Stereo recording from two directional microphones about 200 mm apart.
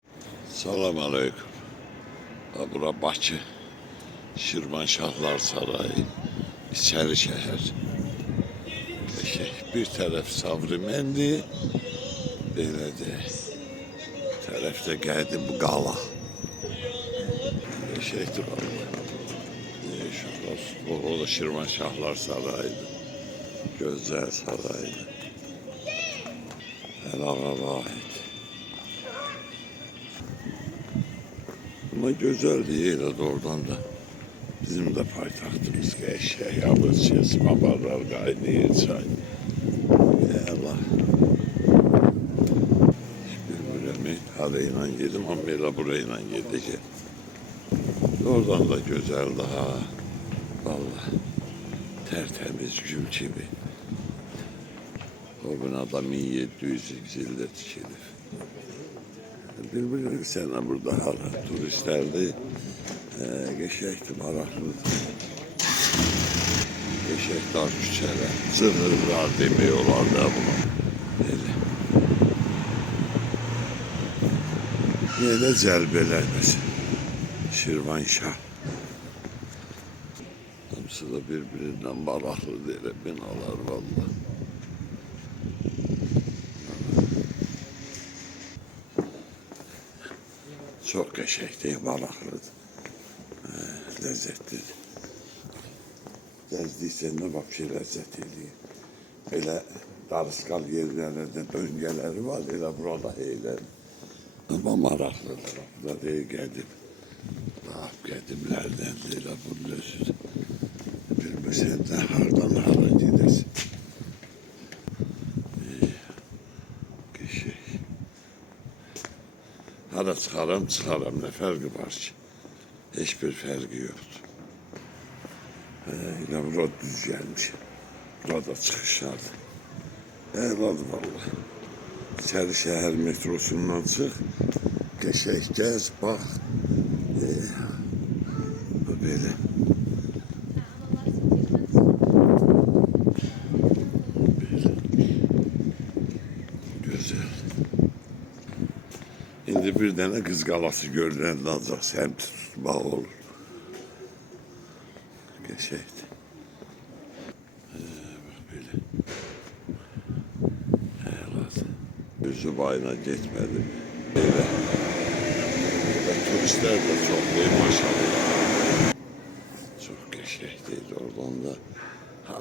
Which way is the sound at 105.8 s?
10° right (ahead or behind).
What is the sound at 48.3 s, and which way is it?
Speech, 5° left (ahead or behind).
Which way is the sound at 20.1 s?
Centre (ahead or behind).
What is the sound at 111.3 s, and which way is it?
Speech, 20° right (ahead or behind).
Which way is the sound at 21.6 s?
10° right (ahead or behind).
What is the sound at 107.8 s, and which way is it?
Speech, 20° right (ahead or behind).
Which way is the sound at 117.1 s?
Centre (ahead or behind).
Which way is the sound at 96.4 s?
15° right (ahead or behind).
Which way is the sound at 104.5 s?
65° right (ahead or behind).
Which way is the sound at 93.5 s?
15° right (ahead or behind).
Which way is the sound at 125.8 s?
10° right (ahead or behind).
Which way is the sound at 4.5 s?
Centre (ahead or behind).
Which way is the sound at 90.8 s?
5° right (ahead or behind).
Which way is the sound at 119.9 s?
5° right (ahead or behind).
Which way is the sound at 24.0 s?
5° left (ahead or behind).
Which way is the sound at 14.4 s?
10° right (ahead or behind).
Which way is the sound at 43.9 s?
10° right (ahead or behind).